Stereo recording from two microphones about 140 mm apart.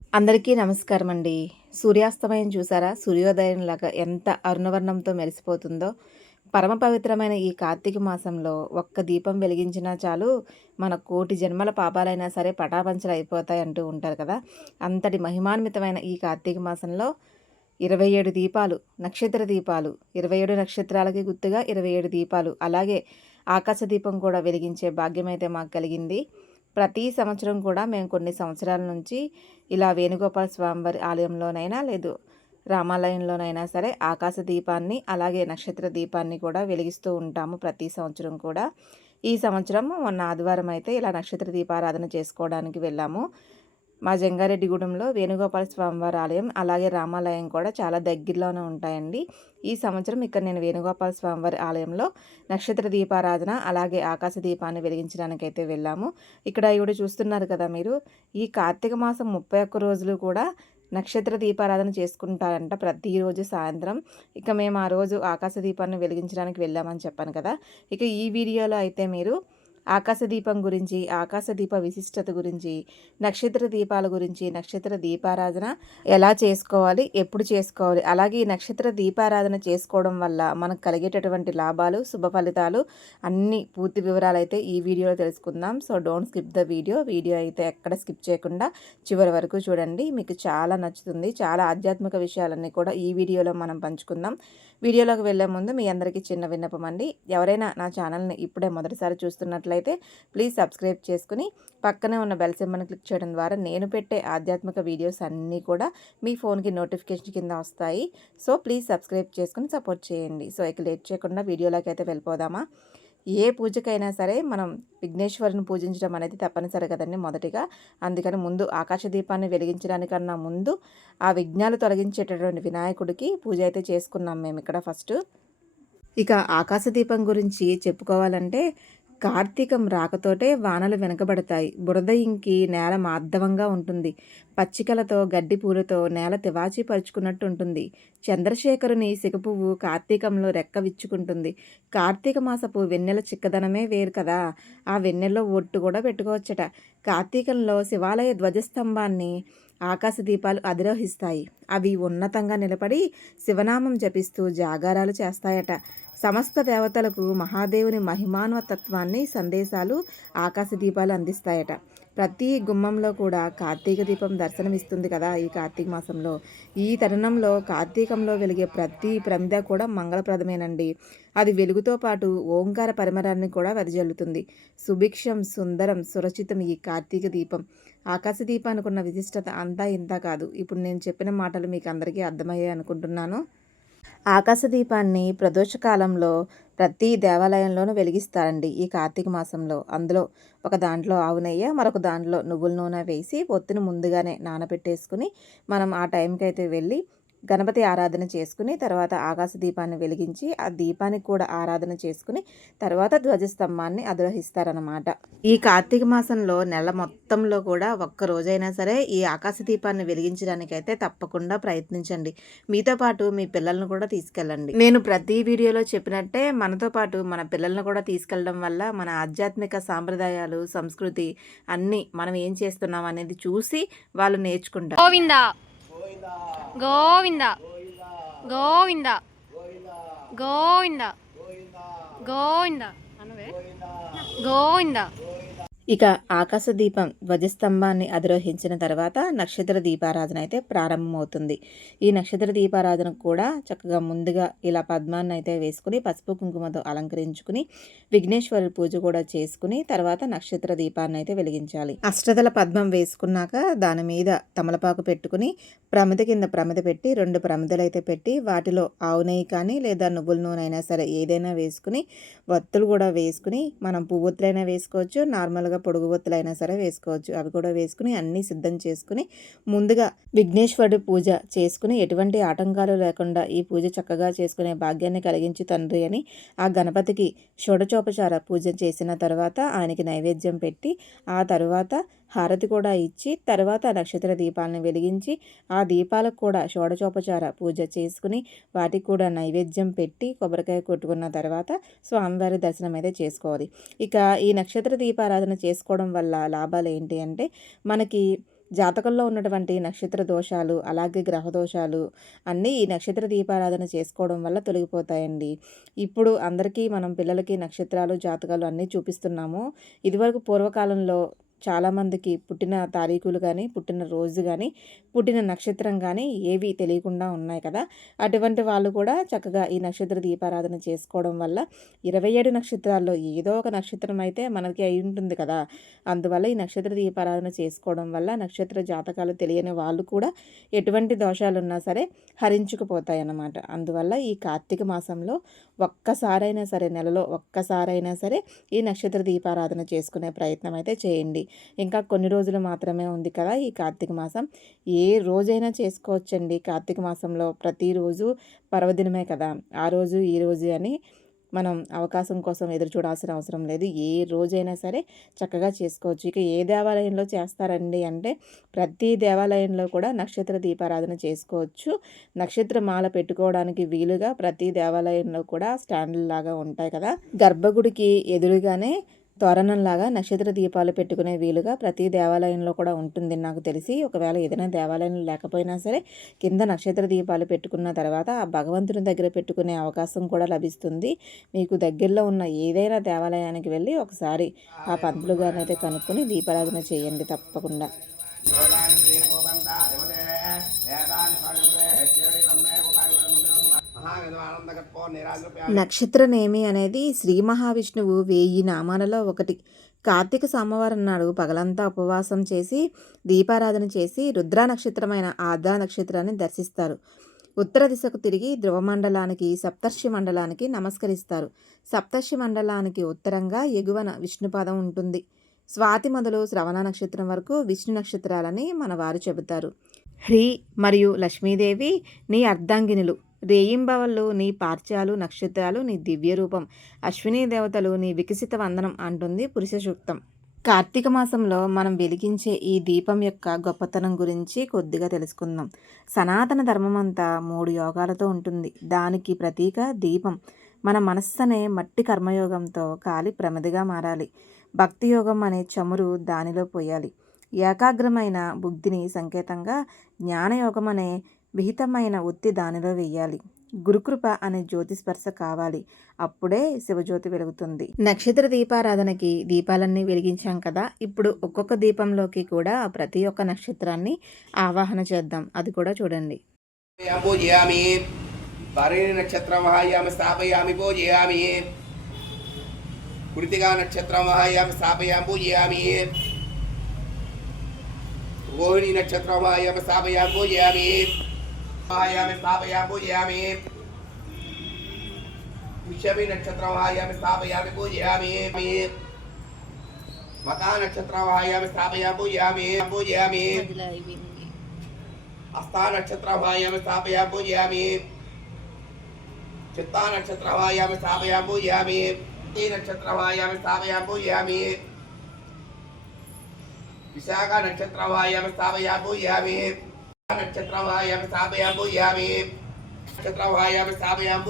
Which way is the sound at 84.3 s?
35° right (ahead or behind).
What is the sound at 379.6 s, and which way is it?
Speech, 35° right (ahead or behind).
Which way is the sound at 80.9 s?
35° right (ahead or behind).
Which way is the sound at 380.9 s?
40° right (ahead or behind).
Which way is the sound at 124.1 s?
Centre (ahead or behind).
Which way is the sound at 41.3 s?
10° right (ahead or behind).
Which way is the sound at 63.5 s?
5° right (ahead or behind).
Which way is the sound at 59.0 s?
Centre (ahead or behind).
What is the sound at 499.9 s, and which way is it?
A man's voice, 55° right (ahead or behind).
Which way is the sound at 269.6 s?
10° left (ahead or behind).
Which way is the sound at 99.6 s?
35° right (ahead or behind).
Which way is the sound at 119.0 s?
40° right (ahead or behind).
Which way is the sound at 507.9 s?
35° left (ahead or behind).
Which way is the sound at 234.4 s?
20° right (ahead or behind).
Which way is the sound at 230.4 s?
15° right (ahead or behind).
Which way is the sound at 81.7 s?
5° right (ahead or behind).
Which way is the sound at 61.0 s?
50° right (ahead or behind).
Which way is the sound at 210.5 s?
5° left (ahead or behind).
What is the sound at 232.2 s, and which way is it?
Speech, 20° right (ahead or behind).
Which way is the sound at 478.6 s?
70° right (ahead or behind).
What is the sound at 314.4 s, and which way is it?
A woman's voice, 10° left (ahead or behind).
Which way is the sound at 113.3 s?
30° right (ahead or behind).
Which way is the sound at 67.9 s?
50° right (ahead or behind).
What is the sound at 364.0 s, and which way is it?
A woman's voice, 45° right (ahead or behind).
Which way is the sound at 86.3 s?
35° right (ahead or behind).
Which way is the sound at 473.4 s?
85° right.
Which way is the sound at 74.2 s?
45° right (ahead or behind).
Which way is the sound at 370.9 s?
35° right (ahead or behind).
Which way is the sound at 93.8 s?
40° right (ahead or behind).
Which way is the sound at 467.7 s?
90° right.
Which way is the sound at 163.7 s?
30° left (ahead or behind).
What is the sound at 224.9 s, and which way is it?
Speech, 15° right (ahead or behind).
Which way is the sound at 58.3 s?
45° right (ahead or behind).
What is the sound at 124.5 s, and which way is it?
Speech, 10° right (ahead or behind).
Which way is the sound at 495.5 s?
55° right (ahead or behind).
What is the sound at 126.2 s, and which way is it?
A woman's voice, 20° left (ahead or behind).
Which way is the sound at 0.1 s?
5° left (ahead or behind).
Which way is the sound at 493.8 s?
45° right (ahead or behind).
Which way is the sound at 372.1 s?
15° left (ahead or behind).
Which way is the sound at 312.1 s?
40° right (ahead or behind).